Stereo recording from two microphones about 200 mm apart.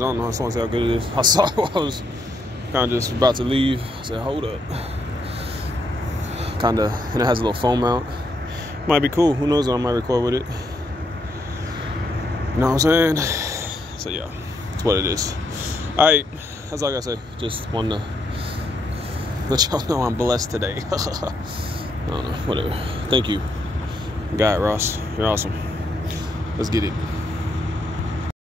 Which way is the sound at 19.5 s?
20° right (ahead or behind).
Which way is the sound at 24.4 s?
15° right (ahead or behind).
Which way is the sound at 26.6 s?
20° right (ahead or behind).